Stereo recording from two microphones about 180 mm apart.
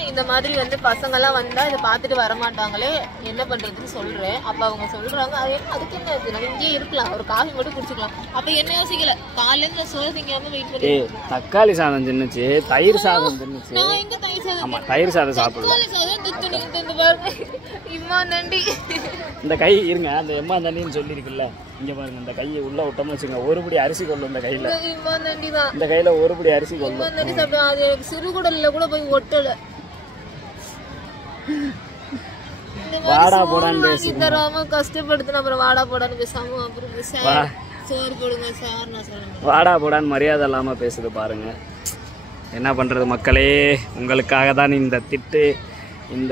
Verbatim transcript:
இந்த மாதிரி வந்து பசங்கெல்லாம் வந்தால் இதை பார்த்துட்டு வரமாட்டாங்களே, என்ன பண்ணுறதுன்னு சொல்கிறேன். அப்போ அவங்க சொல்கிறாங்க, அது என்ன அதுக்கு என்ன இருக்குது, நம்ம இங்கேயே இருக்கலாம், ஒரு காஃபி மட்டும் குடிச்சிக்கலாம். அப்போ என்ன யோசிக்கல, காலையில் சோறு திங்காமல் வெயிட் பண்ணி தக்காளி சாதம் தின்னுச்சு, தயிர் சாதம் தின்னுச்சு. நான் எங்கே தயிர் சாதம்? ஆமாம், தயிர் சாதம் சாப்பிடலாம். தக்காளி சாதம் இந்த துணி தந்து பாருங்க, இம்மா நண்டி. இந்த கை இருங்க, அந்த எம்மா தண்டின்னு சொல்லியிருக்குல்ல, இங்கே பாருங்க, இந்த கையை உள்ளே விட்டோம்னு வச்சுங்க, ஒருபடி அரிசி கொள்ளும் இந்த கையில். இம்மா நண்டி தான் இந்த கையில் ஒருபடி அரிசி கொள்ளும். இம்மா நண்டி சாப்பிடும், அது சிறுகுடலில் கூட போய் ஒட்டலை. வாடா போடான்னு பேசி தராம கஷ்டப்படுத்தின அப்புறம் வாடா போடான்னு பேசாம அப்புறம் சார் சோறு போடுங்க சார் நான் சொல்லுங்க. வாடா போடான்னு மரியாதை இல்லாம பேசுது பாருங்க. என்ன பண்றது மக்களே, உங்களுக்காக தான் இந்த திட்டு. இந்த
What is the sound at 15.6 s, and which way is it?
A woman's voice, 45° left (ahead or behind).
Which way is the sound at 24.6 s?
20° left (ahead or behind).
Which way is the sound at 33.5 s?
10° left (ahead or behind).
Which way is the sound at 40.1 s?
Centre (ahead or behind).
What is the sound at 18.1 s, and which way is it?
Speech, 5° right (ahead or behind).